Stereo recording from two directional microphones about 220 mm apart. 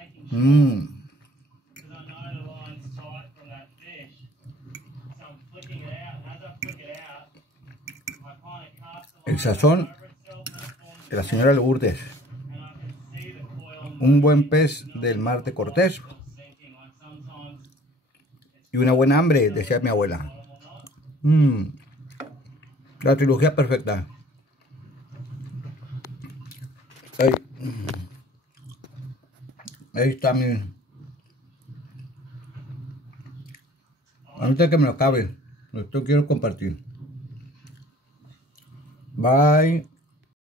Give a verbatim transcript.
Mmm. Because I know the line's tight from that fish. So I'm flicking it out. And as I flick it out, I kind of cast the line. El sazón de la señora Lourdes. Un buen pez del mar de Cortés. Y una buena hambre, decía mi abuela. Mmm. La trilogía perfecta. Ahí, ahí está mi... Antes que me lo acabe, esto quiero compartir. Bye.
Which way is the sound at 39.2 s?
40° left (ahead or behind).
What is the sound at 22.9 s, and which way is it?
A man's voice, 50° left (ahead or behind).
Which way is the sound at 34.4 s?
45° left (ahead or behind).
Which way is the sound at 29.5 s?
40° left (ahead or behind).